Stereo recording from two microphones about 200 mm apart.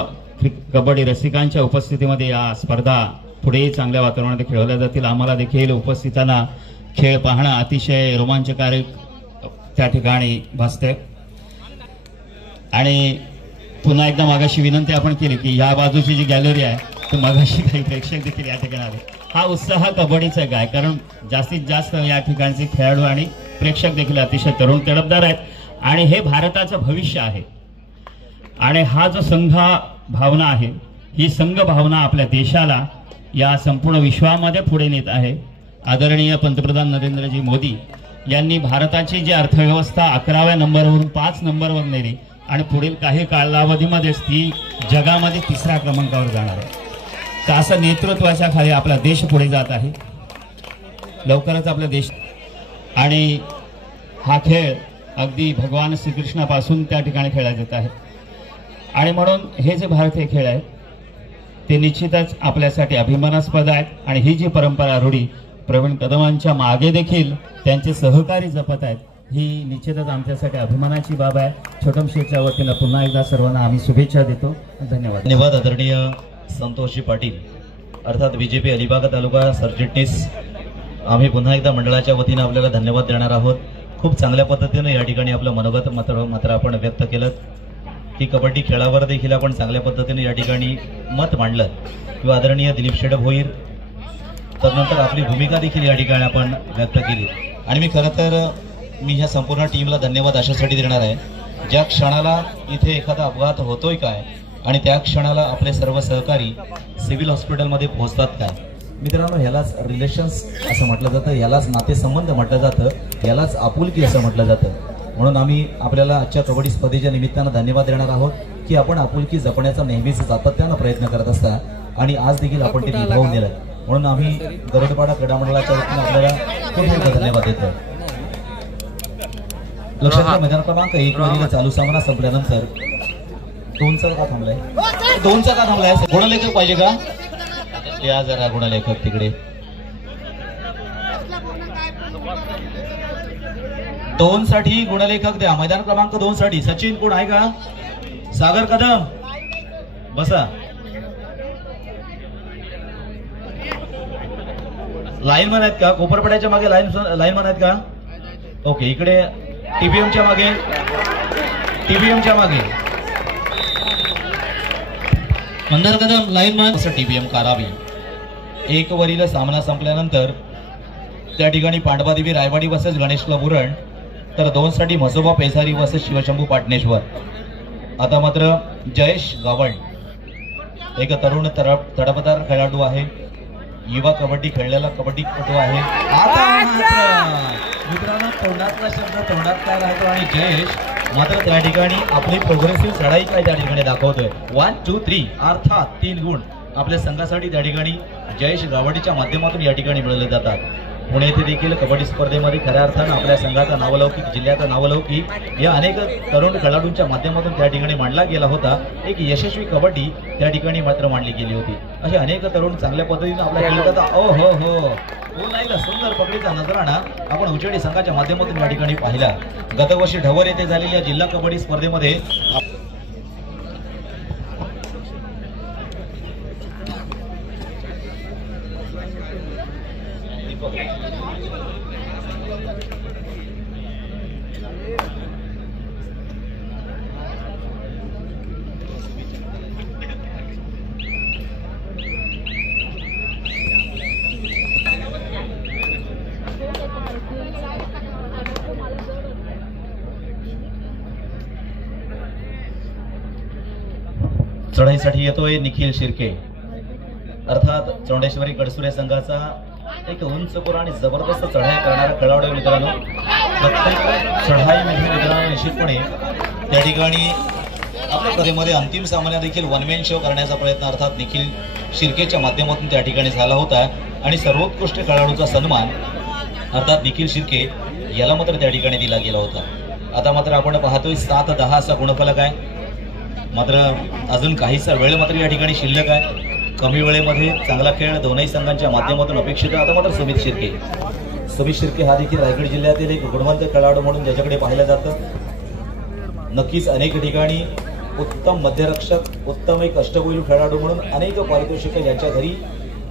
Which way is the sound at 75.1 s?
65° right (ahead or behind).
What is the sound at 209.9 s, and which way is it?
A man's voice, 90° right.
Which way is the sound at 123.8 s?
50° right (ahead or behind).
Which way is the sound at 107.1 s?
80° right.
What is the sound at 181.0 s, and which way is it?
A man's voice, 65° right (ahead or behind).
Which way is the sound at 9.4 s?
60° right (ahead or behind).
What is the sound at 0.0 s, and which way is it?
A man's voice, 75° right (ahead or behind).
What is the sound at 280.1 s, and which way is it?
A man's voice, 70° right (ahead or behind).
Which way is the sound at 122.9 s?
35° left (ahead or behind).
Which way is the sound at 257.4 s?
90° right.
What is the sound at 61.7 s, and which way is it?
A man's voice, 60° right (ahead or behind).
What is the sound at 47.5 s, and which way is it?
A man's voice, 60° right (ahead or behind).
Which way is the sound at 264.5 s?
85° right.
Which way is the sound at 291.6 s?
50° right (ahead or behind).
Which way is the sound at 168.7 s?
60° right (ahead or behind).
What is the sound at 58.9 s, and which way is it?
A man's voice, 55° right (ahead or behind).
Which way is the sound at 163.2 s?
60° right (ahead or behind).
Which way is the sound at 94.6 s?
80° right.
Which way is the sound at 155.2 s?
90° right.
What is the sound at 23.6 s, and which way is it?
A man's voice, 75° right (ahead or behind).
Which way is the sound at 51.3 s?
60° right (ahead or behind).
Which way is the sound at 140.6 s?
65° right (ahead or behind).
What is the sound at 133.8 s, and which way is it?
A man's voice, 55° right (ahead or behind).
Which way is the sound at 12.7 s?
55° right (ahead or behind).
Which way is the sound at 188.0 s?
65° right (ahead or behind).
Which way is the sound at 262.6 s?
30° right (ahead or behind).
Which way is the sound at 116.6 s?
50° right (ahead or behind).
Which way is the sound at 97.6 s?
60° right (ahead or behind).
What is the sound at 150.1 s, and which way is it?
A man's voice, 90° right.